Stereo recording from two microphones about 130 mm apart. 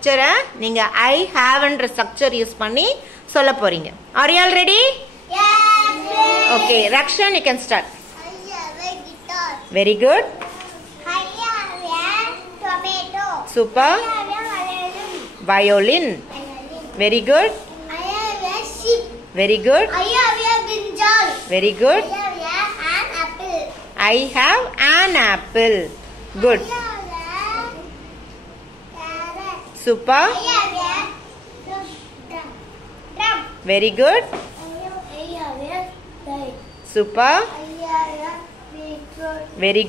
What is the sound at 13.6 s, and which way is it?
A child's voice, 10° right (ahead or behind).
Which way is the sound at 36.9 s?
10° right (ahead or behind).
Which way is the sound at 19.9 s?
10° right (ahead or behind).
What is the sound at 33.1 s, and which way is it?
Children playing, 10° right (ahead or behind).